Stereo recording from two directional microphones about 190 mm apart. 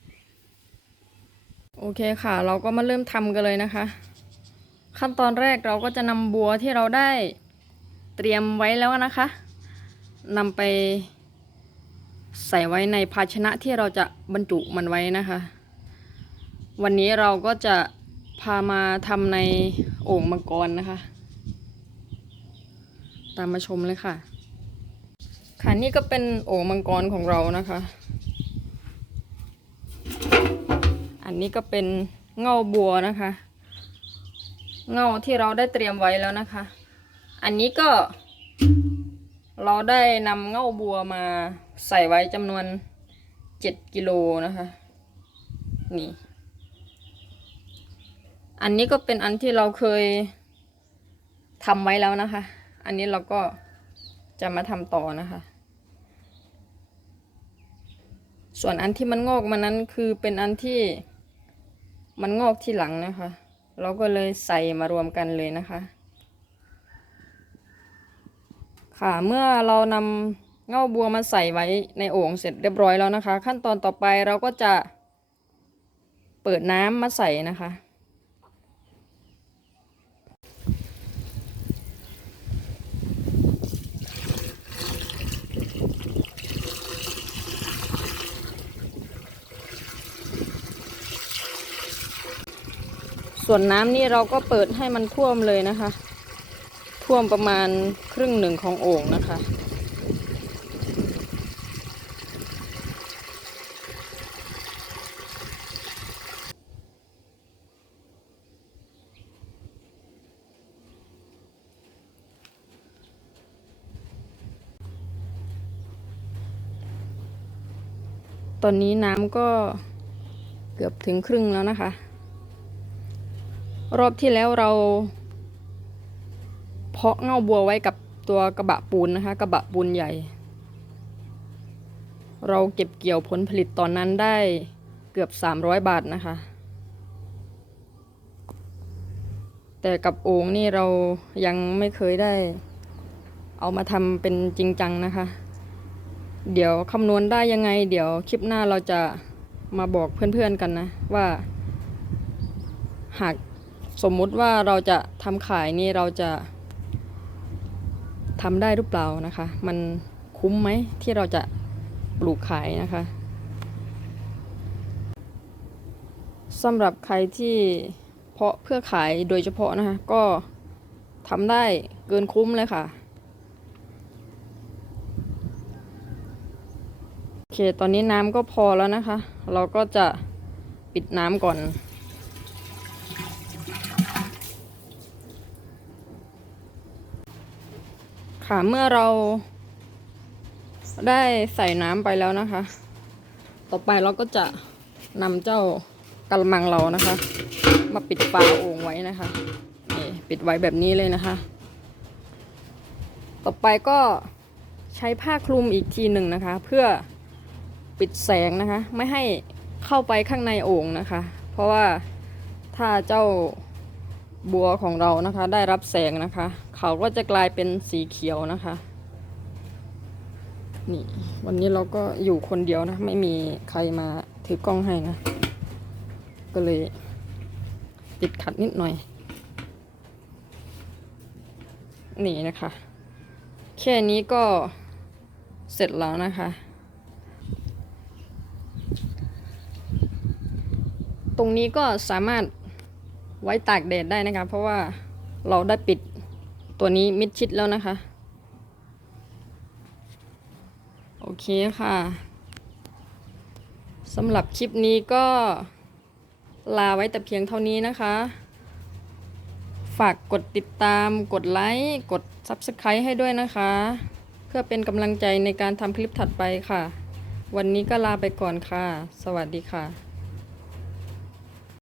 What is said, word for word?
โอเคค่ะเราก็มาเริ่มทำกันเลยนะคะขั้นตอนแรกเราก็จะนำบัวที่เราได้เตรียมไว้แล้วนะคะนำไปใส่ไว้ในภาชนะที่เราจะบรรจุมันไว้นะคะวันนี้เราก็จะพามาทำในโอ่งมังกรนะคะตามมาชมเลยค่ะค่ะนี่ก็เป็นโอ่งมังกรของเรานะคะอันนี้ก็เป็นเง่าบัวนะคะเง่าที่เราได้เตรียมไว้แล้วนะคะอันนี้ก็เราได้นำเง่าบัวมาใส่ไว้จำนวนเจ็ดกิโลนะคะนี่อันนี้ก็เป็นอันที่เราเคยทำไว้แล้วนะคะอันนี้เราก็จะมาทำต่อนะคะส่วนอันที่มันงอกมานั้นคือเป็นอันที่มันงอกที่หลังนะคะเราก็เลยใส่มารวมกันเลยนะคะค่ะเมื่อเรานำเง่าบัวมาใส่ไว้ในโอ่งเสร็จเรียบร้อยแล้วนะคะขั้นตอนต่อไปเราก็จะเปิดน้ำมาใส่นะคะส่วนน้ำนี่เราก็เปิดให้มันท่วมเลยนะคะท่วมประมาณครึ่งหนึ่งของโอ่งนะคะตอนนี้น้ำก็เกือบถึงครึ่งแล้วนะคะรอบที่แล้วเราเพาะเง่าบัวไว้กับตัวกระบะปูนนะคะกระบะปูนใหญ่เราเก็บเกี่ยวผลผลิตตอนนั้นได้เกือบสามร้อยบาทนะคะแต่กับโอ่งนี่เรายังไม่เคยได้เอามาทำเป็นจริงจังนะคะเดี๋ยวคำนวณได้ยังไงเดี๋ยวคลิปหน้าเราจะมาบอกเพื่อนๆกันนะว่าหากสมมุติว่าเราจะทำขายนี่เราจะทำได้หรือเปล่านะคะมันคุ้มไหมที่เราจะปลูกขายนะคะสำหรับใครที่เพาะเพื่อขายโดยเฉพาะนะคะก็ทำได้เกินคุ้มเลยค่ะโอเคตอนนี้น้ำก็พอแล้วนะคะเราก็จะปิดน้ำก่อนค่ะเมื่อเราได้ใส่น้ำไปแล้วนะคะต่อไปเราก็จะนำเจ้ากระมังเรานะคะมาปิดฝาโอ่งไว้นะคะนี่ปิดไว้แบบนี้เลยนะคะต่อไปก็ใช้ผ้าคลุมอีกทีหนึ่งนะคะเพื่อปิดแสงนะคะไม่ให้เข้าไปข้างในโอ่งนะคะเพราะว่าถ้าเจ้าบัวของเรานะคะได้รับแสงนะคะเขาก็จะกลายเป็นสีเขียวนะคะนี่วันนี้เราก็อยู่คนเดียวนะไม่มีใครมาถือกล้องให้นะก็เลยติดขัดนิดหน่อยนี่นะคะแค่นี้ก็เสร็จแล้วนะคะตรงนี้ก็สามารถไว้ตากแดดได้นะคะเพราะว่าเราได้ปิดตัวนี้มิดชิดแล้วนะคะโอเคค่ะสำหรับคลิปนี้ก็ลาไว้แต่เพียงเท่านี้นะคะฝากกดติดตามกดไลค์กด ซับสไครบ์ ให้ด้วยนะคะเพื่อเป็นกำลังใจในการทำคลิปถัดไปค่ะวันนี้ก็ลาไปก่อนค่ะสวัสดีค่ะ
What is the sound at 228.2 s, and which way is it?
Speech, 5° right (ahead or behind).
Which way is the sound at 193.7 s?
30° left (ahead or behind).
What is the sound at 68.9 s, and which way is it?
A woman's voice, 10° left (ahead or behind).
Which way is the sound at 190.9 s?
Centre (ahead or behind).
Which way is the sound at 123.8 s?
5° left (ahead or behind).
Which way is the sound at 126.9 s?
5° left (ahead or behind).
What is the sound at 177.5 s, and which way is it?
Speech, 5° left (ahead or behind).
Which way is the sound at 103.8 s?
25° left (ahead or behind).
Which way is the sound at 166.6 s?
10° left (ahead or behind).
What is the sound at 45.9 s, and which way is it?
Speech, 5° left (ahead or behind).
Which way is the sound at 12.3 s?
5° left (ahead or behind).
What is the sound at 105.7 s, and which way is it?
Water, centre (ahead or behind).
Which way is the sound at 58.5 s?
5° left (ahead or behind).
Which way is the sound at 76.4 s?
5° left (ahead or behind).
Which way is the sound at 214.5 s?
15° left (ahead or behind).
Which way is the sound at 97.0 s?
Centre (ahead or behind).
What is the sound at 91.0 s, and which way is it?
Toilet flush, 5° left (ahead or behind).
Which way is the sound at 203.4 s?
15° left (ahead or behind).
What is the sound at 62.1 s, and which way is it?
Speech, 5° left (ahead or behind).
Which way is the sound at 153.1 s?
5° left (ahead or behind).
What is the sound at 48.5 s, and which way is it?
Speech, 5° left (ahead or behind).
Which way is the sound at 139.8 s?
5° left (ahead or behind).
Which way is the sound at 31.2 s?
5° left (ahead or behind).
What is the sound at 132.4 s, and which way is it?
A woman's voice, 5° left (ahead or behind).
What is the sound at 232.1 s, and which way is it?
A woman's voice, 5° left (ahead or behind).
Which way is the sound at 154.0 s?
Centre (ahead or behind).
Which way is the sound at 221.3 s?
30° left (ahead or behind).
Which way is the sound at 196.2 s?
15° left (ahead or behind).